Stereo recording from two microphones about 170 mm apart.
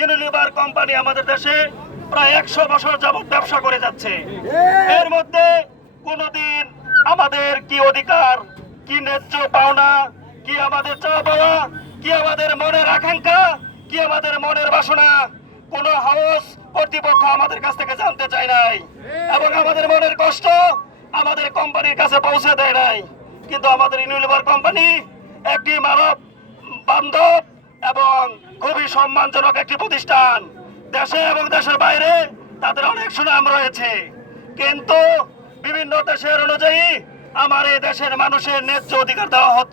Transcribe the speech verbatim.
Unilever company আমাদের দেশে প্রায় একশো বছর যাবত ব্যবসা করে যাচ্ছে। এর মধ্যে কোনোদিন আমাদের কি অধিকার, কি ন্যায্য পাওনা, কি আমাদের চাওয়া পাওয়া, কি আমাদের মনের আকাঙ্ক্ষা, কি আমাদের মনের বাসনা কোন হাউস কর্তৃপক্ষ আমাদের কাছ থেকে জানতে চায় নাই, এবং আমাদের মনের কষ্ট আমাদের কোম্পানির কাছে পৌঁছে দেয় নাই। কিন্তু আমাদের ইউনিলিভার কোম্পানি একটি মানব বান্ধব এবং খুবই সম্মানজনক একটি প্রতিষ্ঠান। দেশে এবং দেশের বাইরে তাদের অনেক সুনাম রয়েছে, কিন্তু বিভিন্ন দেশের অনুযায়ী আমার এই দেশের মানুষের ন্যায্য অধিকার দেওয়া হচ্ছে।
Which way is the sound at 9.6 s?
45° left (ahead or behind).